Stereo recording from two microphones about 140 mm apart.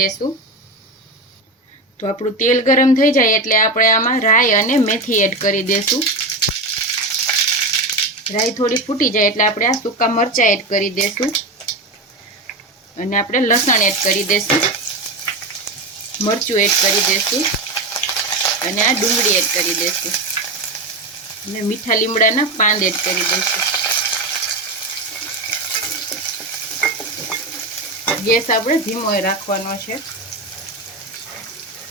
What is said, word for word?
લેશું। તો આપણું તેલ ગરમ થઈ જાય એટલે આપણે આમાં રાઈ અને મેથી એડ કરી દેશું। રાઈ થોડી ફૂટી જાય એટલે આપણે આ સૂકા મરચાં એડ કરી દેશું અને આપણે લસણ એડ કરી દેશું, મરચું એડ કરી દેશું અને આ ડુંગળી એડ કરી દેશું અને મીઠા લીમડાના પાન એડ કરી દેશું। ગેસ આપણે ધીમો રાખવાનો છે।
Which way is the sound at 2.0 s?
50° left (ahead or behind).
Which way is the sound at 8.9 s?
70° left (ahead or behind).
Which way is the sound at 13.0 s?
65° left (ahead or behind).